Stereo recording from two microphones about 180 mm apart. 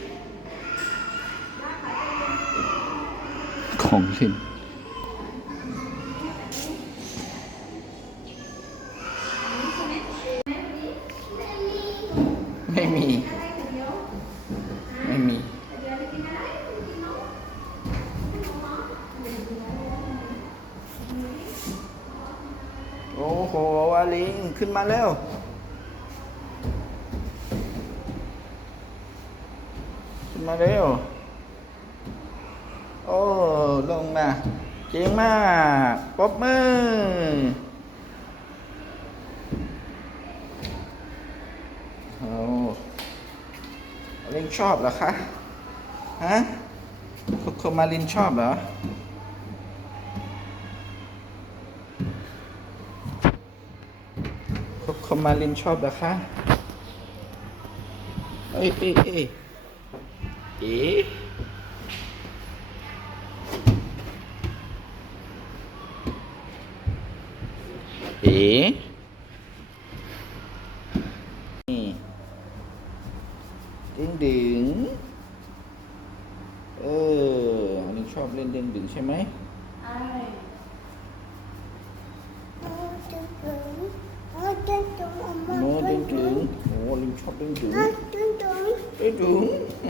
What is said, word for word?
ของเล่นไม่มีไม่มีโอ้โหอาลิงขึ้นมาแล้วขึ้นมาเร็วโอ้ลงมาเก่งมากปรบมือโอ้ลิงชอบเหรอคะฮะโคโคมาลินชอบเหรอโคโคมาลินชอบเหรอคะเอ้ยเอ้ยเอ้ยเอ๊ะเอ๋นี่ดึงดึงเอออันนี้ชอบเล่นดึงดึงใช่ไหมใช่โน้ดึงดึงโอ้ลิงชอบดึงดึงดึงดึงดึง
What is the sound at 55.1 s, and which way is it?
Speech, 5° left (ahead or behind).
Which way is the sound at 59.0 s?
20° right (ahead or behind).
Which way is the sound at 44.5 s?
5° left (ahead or behind).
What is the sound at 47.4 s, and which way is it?
Speech, centre (ahead or behind).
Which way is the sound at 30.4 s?
10° left (ahead or behind).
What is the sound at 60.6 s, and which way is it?
Speech, 35° right (ahead or behind).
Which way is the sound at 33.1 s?
10° left (ahead or behind).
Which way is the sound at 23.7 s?
10° left (ahead or behind).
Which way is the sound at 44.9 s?
Centre (ahead or behind).